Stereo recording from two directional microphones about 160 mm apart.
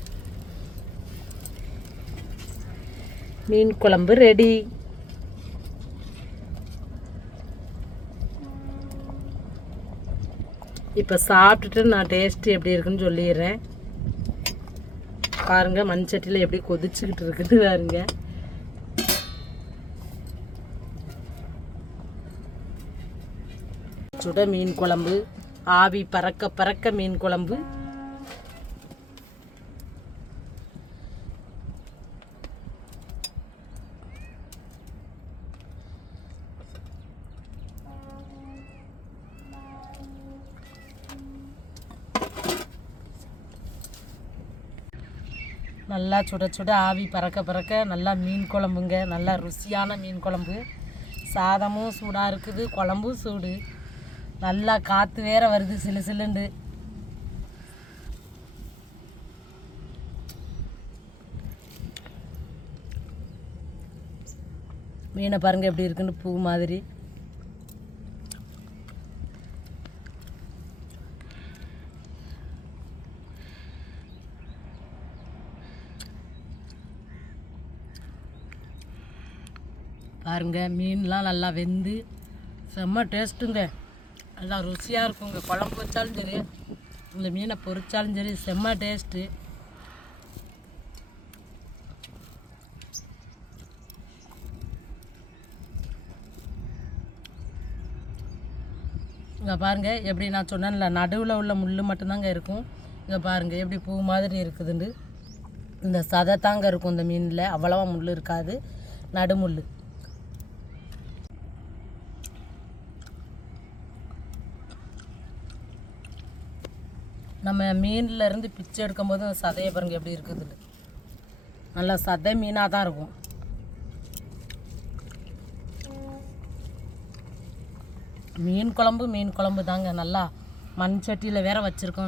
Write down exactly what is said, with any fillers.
மீன் குழம்பு ரெடி. இப்போ சாப்பிட்டுட்டு நான் டேஸ்ட்டு எப்படி இருக்குன்னு சொல்லிடுறேன். பாருங்கள் மண் சட்டியில் எப்படி கொதிச்சுக்கிட்டு இருக்குது பாருங்க. சுட மீன் குழம்பு, ஆவி பறக்க பறக்க மீன் குழம்பு. நல்லா சுட சுட ஆவி பறக்க பறக்க நல்லா மீன் குழம்புங்க. நல்லா ருசியான மீன் குழம்பு. சாதமும் சூடாக இருக்குது, குழம்பும் சூடு. நல்லா காற்று வேற வருது சிலு சிலுண்டு. மீனை பாருங்கள் எப்படி இருக்குன்னு, பூ மாதிரி. பாருங்கள் மீன்லாம் நல்லா வெந்து செம்ம டேஸ்ட்டுங்க. நல்லா ருசியாக இருக்குங்க. குழம்பு வச்சாலும் சரி, இந்த மீனை பொரிச்சாலும் சரி, செம்ம டேஸ்ட்டு. இங்கே பாருங்கள் எப்படி நான் சொன்னேன்ல, நடுவில் உள்ள முள் மட்டும்தாங்க இருக்கும். இங்கே பாருங்கள் எப்படி பூ மாதிரி இருக்குதுண்டு. இந்த சதை தாங்க இருக்கும் இந்த மீனில், அவ்வளவா முள் இருக்காது, நடுமுள். நம்ம மீனில் இருந்து பிச்சை எடுக்கும்போது அந்த சதையை பாருங்கள் எப்படி இருக்குது. நல்லா சதை மீனாக தான் இருக்கும். மீன் குழம்பு மீன் குழம்பு தாங்க. நல்லா மண் சட்டியில் வேற வச்சுருக்கோம்.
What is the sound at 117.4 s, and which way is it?
Speech, 35° left (ahead or behind).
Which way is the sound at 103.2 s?
35° left (ahead or behind).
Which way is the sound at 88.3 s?
10° left (ahead or behind).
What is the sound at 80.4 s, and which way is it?
Speech, 40° left (ahead or behind).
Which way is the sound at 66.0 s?
15° left (ahead or behind).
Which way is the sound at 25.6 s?
10° left (ahead or behind).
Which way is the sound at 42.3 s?
25° left (ahead or behind).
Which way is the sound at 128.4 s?
20° left (ahead or behind).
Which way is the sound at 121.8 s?
15° left (ahead or behind).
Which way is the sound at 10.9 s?
10° left (ahead or behind).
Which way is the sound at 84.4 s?
35° left (ahead or behind).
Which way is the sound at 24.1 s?
20° left (ahead or behind).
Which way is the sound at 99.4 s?
35° left (ahead or behind).